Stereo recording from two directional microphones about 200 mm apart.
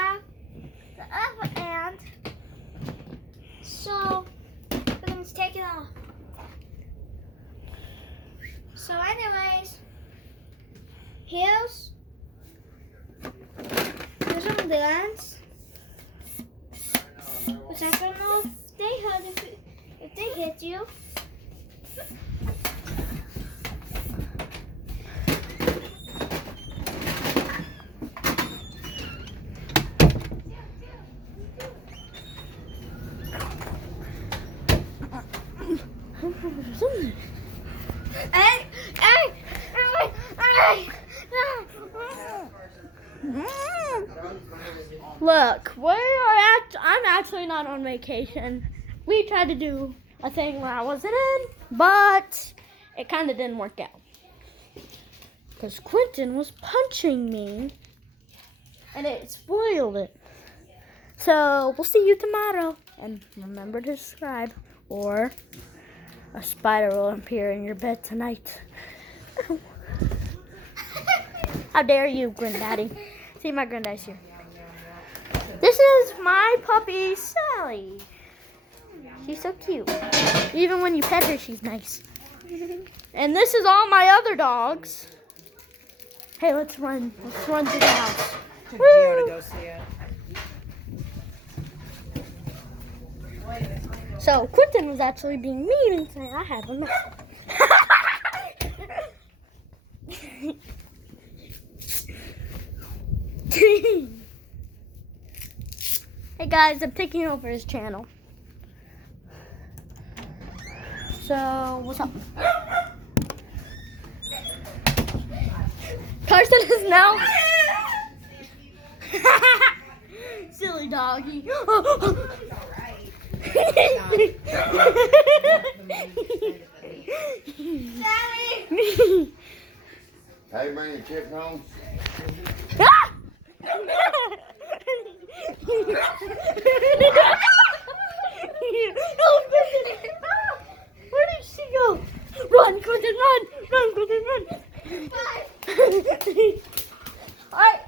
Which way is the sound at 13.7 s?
5° right (ahead or behind).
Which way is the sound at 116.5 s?
15° right (ahead or behind).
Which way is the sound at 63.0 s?
15° left (ahead or behind).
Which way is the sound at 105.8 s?
45° left (ahead or behind).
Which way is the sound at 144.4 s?
10° left (ahead or behind).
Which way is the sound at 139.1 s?
30° left (ahead or behind).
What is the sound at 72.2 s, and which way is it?
Speech, 5° right (ahead or behind).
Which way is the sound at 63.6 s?
10° left (ahead or behind).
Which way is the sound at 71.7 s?
5° left (ahead or behind).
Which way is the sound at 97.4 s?
10° right (ahead or behind).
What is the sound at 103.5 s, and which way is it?
Speech, 45° left (ahead or behind).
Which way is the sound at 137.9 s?
15° left (ahead or behind).